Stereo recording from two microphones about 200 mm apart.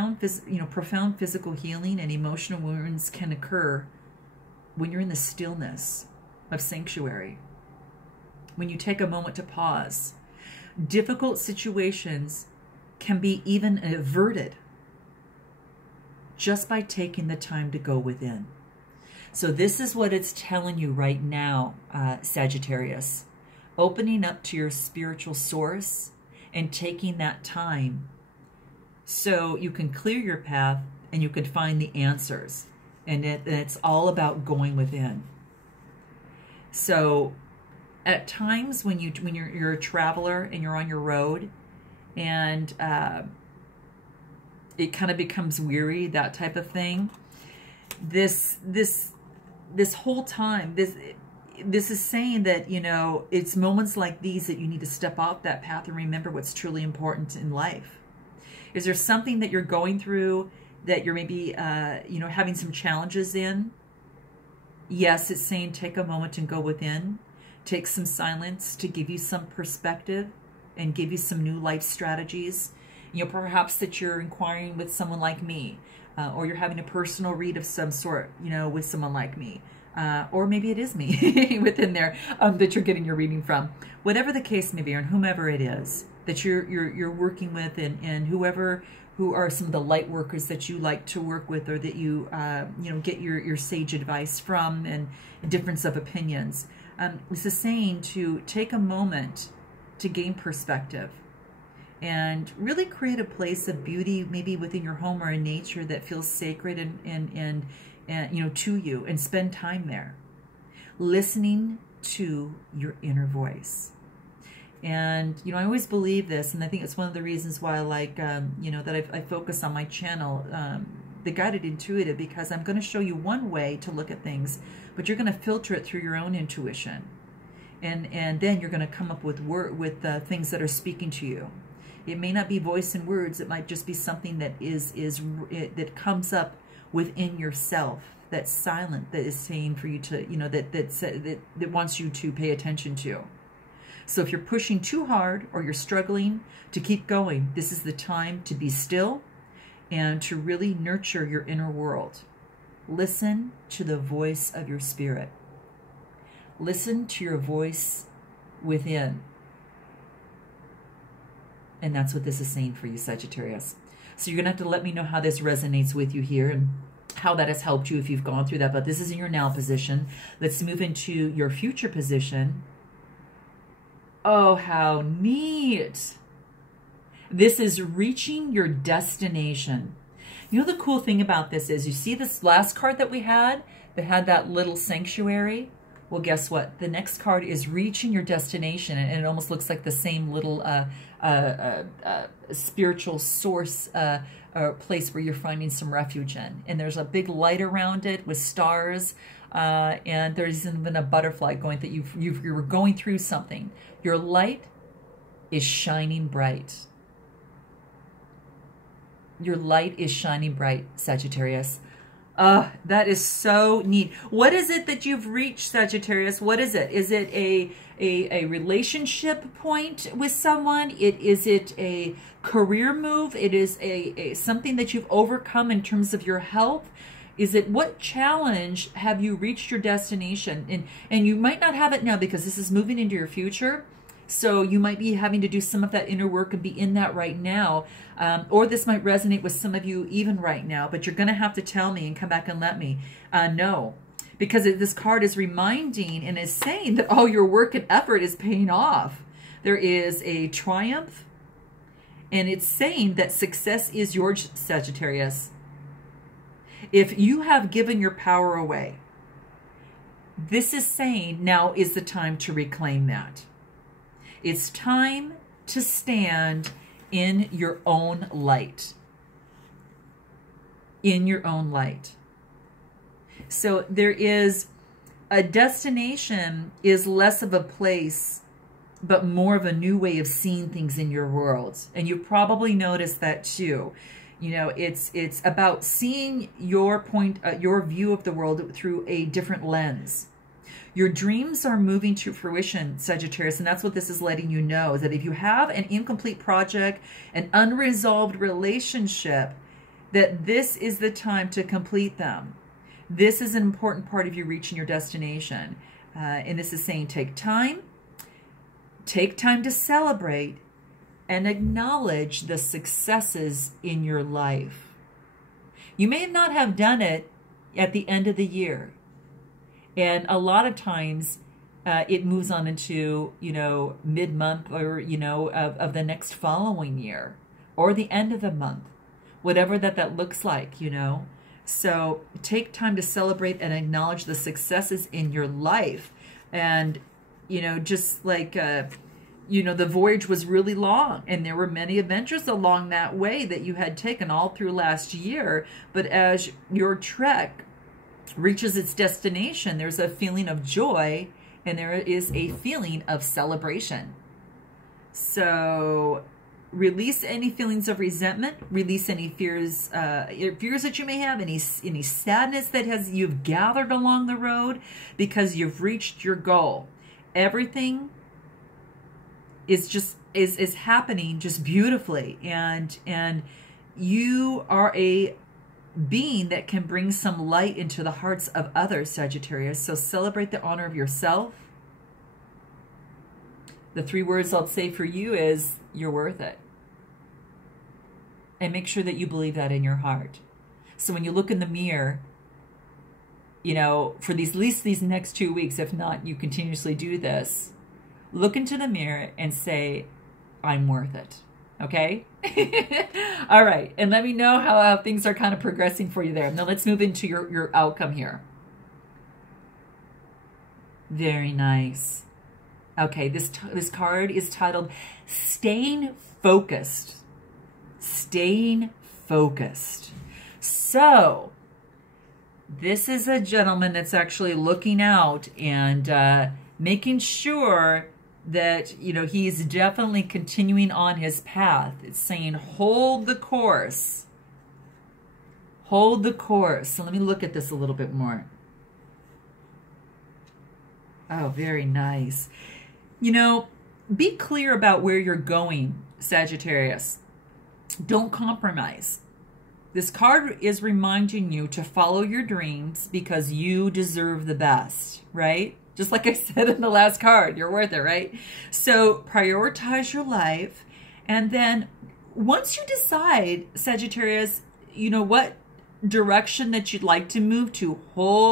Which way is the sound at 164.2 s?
45° right (ahead or behind).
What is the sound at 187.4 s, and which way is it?
Speech, 45° right (ahead or behind).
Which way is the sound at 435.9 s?
45° right (ahead or behind).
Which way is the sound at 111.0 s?
45° right (ahead or behind).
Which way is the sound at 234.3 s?
45° right (ahead or behind).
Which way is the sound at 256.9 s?
45° right (ahead or behind).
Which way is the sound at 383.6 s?
40° right (ahead or behind).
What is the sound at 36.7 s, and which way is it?
Speech, 45° right (ahead or behind).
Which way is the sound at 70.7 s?
45° right (ahead or behind).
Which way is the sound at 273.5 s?
45° right (ahead or behind).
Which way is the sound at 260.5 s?
45° right (ahead or behind).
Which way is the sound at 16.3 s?
45° right (ahead or behind).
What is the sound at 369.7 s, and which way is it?
A woman's voice, 45° right (ahead or behind).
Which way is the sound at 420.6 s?
45° right (ahead or behind).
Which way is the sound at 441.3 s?
45° right (ahead or behind).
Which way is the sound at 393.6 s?
40° right (ahead or behind).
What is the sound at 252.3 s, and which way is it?
A woman's voice, 45° right (ahead or behind).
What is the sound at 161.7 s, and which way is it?
Speech, 45° right (ahead or behind).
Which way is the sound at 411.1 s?
40° right (ahead or behind).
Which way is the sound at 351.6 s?
45° right (ahead or behind).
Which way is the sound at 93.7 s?
45° right (ahead or behind).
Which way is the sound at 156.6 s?
45° right (ahead or behind).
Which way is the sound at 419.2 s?
45° right (ahead or behind).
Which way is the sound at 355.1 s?
45° right (ahead or behind).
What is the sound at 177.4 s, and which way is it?
Speech, 40° right (ahead or behind).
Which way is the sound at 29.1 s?
45° right (ahead or behind).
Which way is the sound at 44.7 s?
45° right (ahead or behind).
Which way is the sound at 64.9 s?
45° right (ahead or behind).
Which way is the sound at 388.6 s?
45° right (ahead or behind).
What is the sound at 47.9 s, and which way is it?
Speech, 45° right (ahead or behind).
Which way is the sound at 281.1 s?
45° right (ahead or behind).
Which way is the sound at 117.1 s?
45° right (ahead or behind).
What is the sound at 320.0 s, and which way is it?
Speech, 40° right (ahead or behind).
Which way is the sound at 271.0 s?
45° right (ahead or behind).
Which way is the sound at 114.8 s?
45° right (ahead or behind).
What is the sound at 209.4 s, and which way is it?
Speech, 45° right (ahead or behind).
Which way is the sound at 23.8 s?
45° right (ahead or behind).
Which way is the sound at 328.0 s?
40° right (ahead or behind).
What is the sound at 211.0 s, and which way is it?
Speech, 45° right (ahead or behind).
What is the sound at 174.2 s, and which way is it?
Speech, 40° right (ahead or behind).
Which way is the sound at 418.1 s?
45° right (ahead or behind).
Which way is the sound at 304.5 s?
45° right (ahead or behind).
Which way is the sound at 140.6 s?
45° right (ahead or behind).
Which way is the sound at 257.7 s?
45° right (ahead or behind).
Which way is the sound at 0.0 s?
45° right (ahead or behind).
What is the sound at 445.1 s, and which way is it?
Speech, 45° right (ahead or behind).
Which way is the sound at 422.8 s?
45° right (ahead or behind).